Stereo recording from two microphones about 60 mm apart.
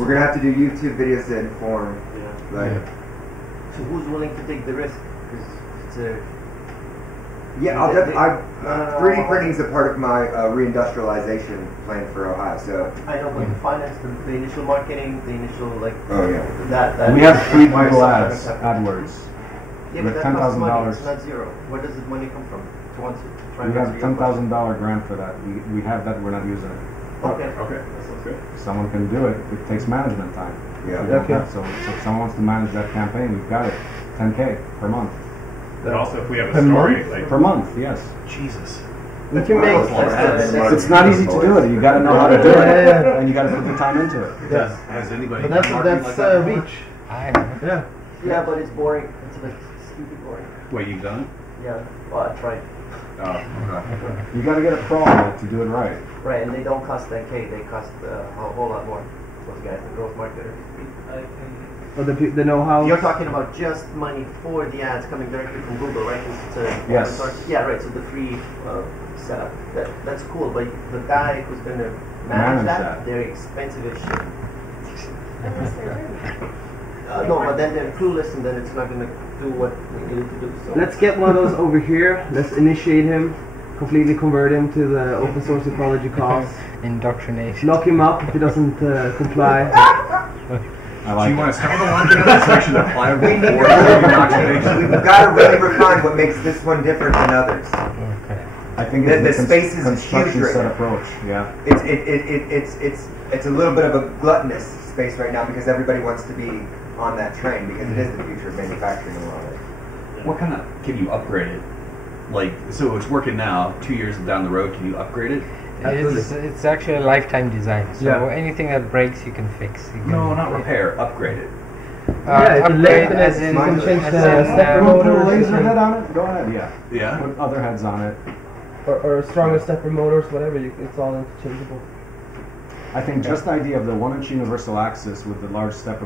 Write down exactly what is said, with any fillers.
We're gonna have to do YouTube videos to inform. Yeah. Like, yeah. So who's willing to take the risk? Because it's a yeah, I'll definitely. Uh, three D printing is a part of my uh, reindustrialization plan for Ohio. So I know, but the finance, the, the initial marketing, the initial like. Oh yeah. That, that we have free Google Ads, AdWords. Yeah, but ten thousand dollars. It's not zero. Where does the money come from? To want to try we have a ten thousand dollar grant for that. We we have that. We're not using it. Okay. Okay. That sounds good. Someone can do it. It takes management time. Yeah. Okay. Have, so, so if someone wants to manage that campaign, we've got it. ten K per month. But also, if we have a per story, month? like per month, yes. Jesus. We can make. It's not easy to do it. You got to know how to do it, yeah, yeah. and you got to put the time into it. Yes. Has anybody? But that's that's like uh, reach. I yeah. Yeah, but it's boring. It's like stupid boring. Wait, you've done it? Yeah. Well, I tried. Oh, okay. You got to get a pro on it to do it right. Right, and they don't cost ten K. They cost uh, a whole lot more. Those guys, the growth marketers. I can. Oh, the the know-how. You're talking about just money for the ads coming directly from Google, right? It's a yes. Source. Yeah, right. So the free uh, setup. That that's cool, but the guy who's going to manage, manage that, that, they're expensive as shit. Uh, no, but then they're clueless, and then it's not going to do what we need to do. So let's get one of those over here. Let's initiate him, completely convert him to the open source ecology cause. Indoctrination. Lock him up if he doesn't uh, comply. I like Do you want to start the one thing on this section to apply before indoctrination? We've got to really refine what makes this one different than others. Okay. I think the, it's the, the space is a huge set approach. Yeah. It's it, it, it it's it's it's a little bit of a gluttonous space right now because everybody wants to be on that train because it is the future of manufacturing and all that. What kind of can you upgrade it? Like, so it's working now. Two years down the road, can you upgrade it? It's, it's actually a lifetime design. So yeah. anything that breaks, you can fix. You can no, not repair. Upgrade it. Uh, yeah, upgrade as in, you can change the stepper motor. Put a laser head on it. Go ahead. Yeah. Yeah. Put other heads on it. Or, or stronger stepper motors, whatever. You, it's all interchangeable. I think just the idea of the one-inch universal axis with the large stepper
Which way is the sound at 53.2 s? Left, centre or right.
Centre.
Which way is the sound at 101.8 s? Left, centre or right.
Left.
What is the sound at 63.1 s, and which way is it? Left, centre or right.
A man's voice, left.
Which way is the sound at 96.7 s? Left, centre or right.
Left.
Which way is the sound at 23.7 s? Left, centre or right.
Left.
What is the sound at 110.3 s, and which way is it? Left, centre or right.
Speech, left.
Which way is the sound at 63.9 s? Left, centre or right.
Left.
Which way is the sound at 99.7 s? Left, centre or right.
Left.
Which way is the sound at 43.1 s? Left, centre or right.
Left.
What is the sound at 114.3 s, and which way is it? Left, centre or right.
A man's voice, centre.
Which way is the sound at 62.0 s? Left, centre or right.
Centre.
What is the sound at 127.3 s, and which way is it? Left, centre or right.
Speech, left.